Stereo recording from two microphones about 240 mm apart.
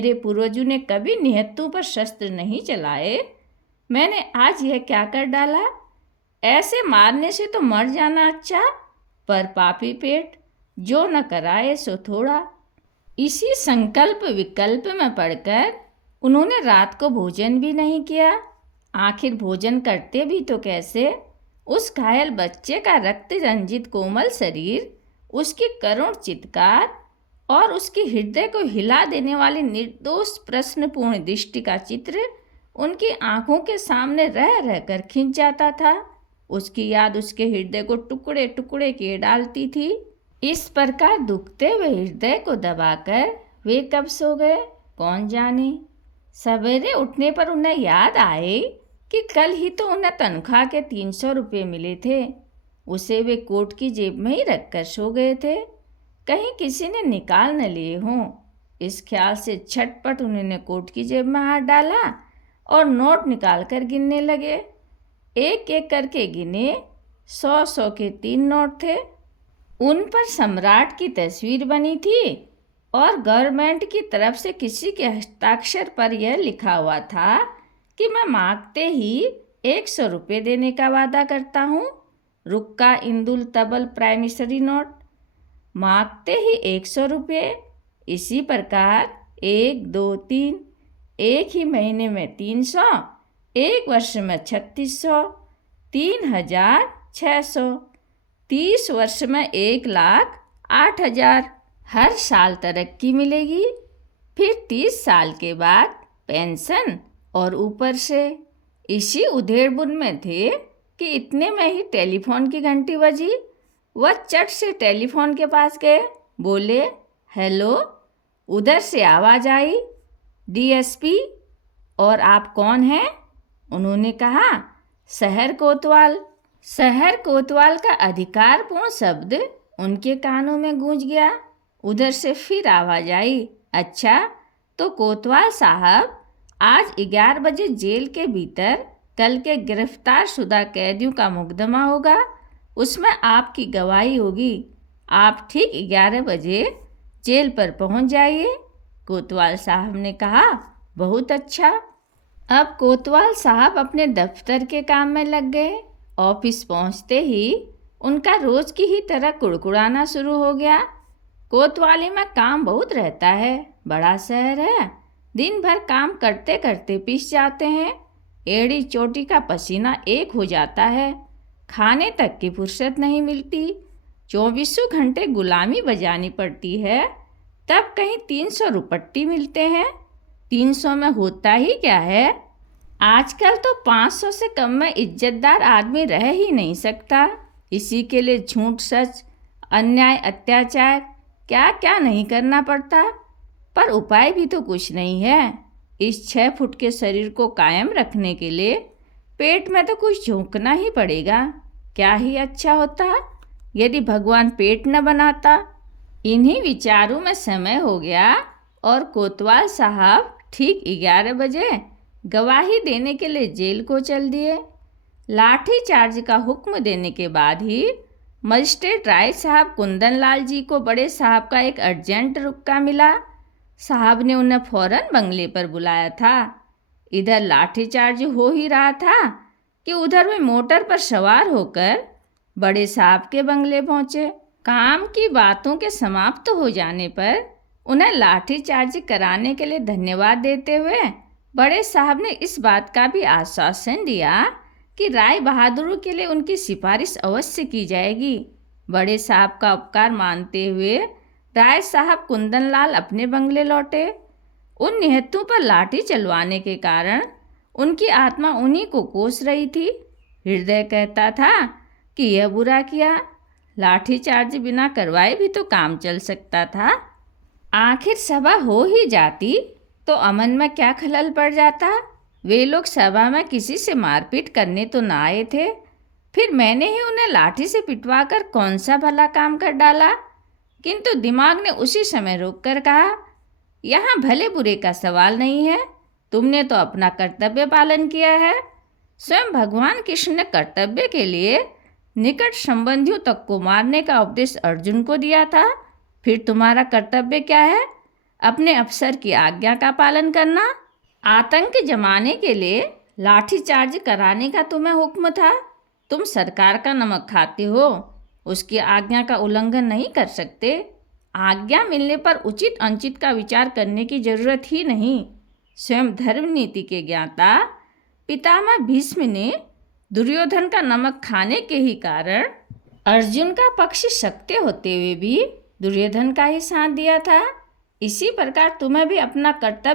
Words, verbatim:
मेरे पूर्वजों ने कभी निहत्थों पर शस्त्र नहीं चलाए, मैंने आज यह क्या कर डाला। ऐसे मारने से तो मर जाना अच्छा, पर पापी पेट जो न कराए सो थोड़ा। इसी संकल्प विकल्प में पढ़कर उन्होंने रात को भोजन भी नहीं किया। आखिर भोजन करते भी तो कैसे। उस घायल बच्चे का रक्त रंजित कोमल शरीर, उसकी करुण चित्कार और उसके हृदय को हिला देने वाली निर्दोष प्रश्नपूर्ण दृष्टि का चित्र उनकी आंखों के सामने रह रहकर खिंच जाता था। उसकी याद उसके हृदय को टुकड़े टुकड़े किए डालती थी। इस प्रकार दुखते हुए हृदय को दबाकर वे कब सो गए कौन जाने। सवेरे उठने पर उन्हें याद आए कि कल ही तो उन्हें तनख्वाह के तीन सौ रुपये मिले थे। उसे वे कोट की जेब में ही रखकर सो गए थे, कहीं किसी ने निकाल न लिए हों। इस ख्याल से छटपट उन्होंने कोट की जेब में हाथ डाला और नोट निकाल कर गिनने लगे। एक एक करके गिने, सौ सौ के तीन नोट थे। उन पर सम्राट की तस्वीर बनी थी और गवर्नमेंट की तरफ से किसी के हस्ताक्षर पर यह लिखा हुआ था कि मैं मांगते ही एक सौ रुपये देने का वादा करता हूँ। रुक्का इंदुल तबल प्राइमरी नोट, मांगते ही एक सौ रुपये। इसी प्रकार एक दो तीन, एक ही महीने में तीन सौ, एक वर्ष में छत्तीस सौ, तीन हजार छः सौ, तीस वर्ष में एक लाख आठ हजार। हर साल तरक्की मिलेगी, फिर तीस साल के बाद पेंशन और ऊपर से। इसी उधेड़बुन में थे कि इतने में ही टेलीफोन की घंटी बजी। वह चट से टेलीफोन के पास गए, बोले हेलो। उधर से आवाज़ आई डीएसपी, और आप कौन हैं? उन्होंने कहा शहर कोतवाल। शहर कोतवाल का अधिकारपूर्ण शब्द उनके कानों में गूंज गया। उधर से फिर आवाज़ आई, अच्छा तो कोतवाल साहब आज ग्यारह बजे जेल के भीतर कल के गिरफ्तार शुदा कैदियों का मुकदमा होगा, उसमें आपकी गवाही होगी। आप ठीक ग्यारह बजे जेल पर पहुंच जाइए। कोतवाल साहब ने कहा बहुत अच्छा। अब कोतवाल साहब अपने दफ्तर के काम में लग गए। ऑफिस पहुंचते ही उनका रोज की ही तरह कुड़कुड़ाना शुरू हो गया। कोतवाली में काम बहुत रहता है, बड़ा शहर है, दिन भर काम करते करते पिस जाते हैं। एड़ी चोटी का पसीना एक हो जाता है, खाने तक की फुर्सत नहीं मिलती। चौबीसों घंटे गुलामी बजानी पड़ती है, तब कहीं तीन सौ रुपट्टी मिलते हैं। तीन सौ में होता ही क्या है। आजकल तो पाँच सौ से कम में इज्जतदार आदमी रह ही नहीं सकता। इसी के लिए झूठ सच, अन्याय, अत्याचार क्या क्या नहीं करना पड़ता। पर उपाय भी तो कुछ नहीं है। इस छः फुट के शरीर को कायम रखने के लिए पेट में तो कुछ झोंकना ही पड़ेगा। क्या ही अच्छा होता यदि भगवान पेट न बनाता। इन्हीं विचारों में समय हो गया और कोतवाल साहब ठीक ग्यारह बजे गवाही देने के लिए जेल को चल दिए। लाठी चार्ज का हुक्म देने के बाद ही मजिस्ट्रेट राय साहब कुंदन लाल जी को बड़े साहब का एक अर्जेंट रुक्का मिला। साहब ने उन्हें फौरन बंगले पर बुलाया था। इधर लाठी चार्ज हो ही रहा था कि उधर वे मोटर पर सवार होकर बड़े साहब के बंगले पहुँचे। काम की बातों के समाप्त हो जाने पर उन्हें लाठी चार्ज कराने के लिए धन्यवाद देते हुए बड़े साहब ने इस बात का भी आश्वासन दिया कि राय बहादुर के लिए उनकी सिफारिश अवश्य की जाएगी। बड़े साहब का उपकार मानते हुए राय साहब कुंदन लाल अपने बंगले लौटे। उन निहत्तों पर लाठी चलवाने के कारण उनकी आत्मा उन्हीं को कोस रही थी। हृदय कहता था कि यह बुरा किया, लाठी चार्ज बिना करवाए भी तो काम चल सकता था। आखिर सभा हो ही जाती तो अमन में क्या खलल पड़ जाता। वे लोग सभा में किसी से मारपीट करने तो ना आए थे, फिर मैंने ही उन्हें लाठी से पिटवा कर कौन सा भला काम कर डाला। किंतु दिमाग ने उसी समय रोक कर कहा, यहाँ भले बुरे का सवाल नहीं है, तुमने तो अपना कर्तव्य पालन किया है। स्वयं भगवान कृष्ण ने कर्तव्य के लिए निकट संबंधियों तक को मारने का उपदेश अर्जुन को दिया था। फिर तुम्हारा कर्तव्य क्या है? अपने अफसर की आज्ञा का पालन करना। आतंक जमाने के लिए लाठीचार्ज कराने का तुम्हें हुक्म था। तुम सरकार का नमक खाते हो, उसकी आज्ञा का उल्लंघन नहीं कर सकते। आज्ञा मिलने पर उचित अनुचित का विचार करने की जरूरत ही नहीं। स्वयं धर्म नीति के ज्ञाता पितामह भीष्म ने दुर्योधन का नमक खाने के ही कारण अर्जुन का पक्ष सत्य होते हुए भी दुर्योधन का ही साथ दिया था। इसी प्रकार तुम्हें भी अपना कर्तव्य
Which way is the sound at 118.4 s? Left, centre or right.
Right.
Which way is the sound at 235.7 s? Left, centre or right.
Right.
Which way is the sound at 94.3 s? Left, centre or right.
Right.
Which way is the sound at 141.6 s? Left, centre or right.
Right.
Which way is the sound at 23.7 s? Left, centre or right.
Right.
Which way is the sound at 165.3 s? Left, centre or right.
Right.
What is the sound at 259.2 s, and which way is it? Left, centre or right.
Speech, right.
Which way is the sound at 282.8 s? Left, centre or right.
Right.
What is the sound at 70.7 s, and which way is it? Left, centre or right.
Speech, right.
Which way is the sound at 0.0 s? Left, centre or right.
Right.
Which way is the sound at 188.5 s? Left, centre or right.
Right.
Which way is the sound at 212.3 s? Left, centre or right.
Right.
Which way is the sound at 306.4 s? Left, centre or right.
Right.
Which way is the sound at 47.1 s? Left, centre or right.
Right.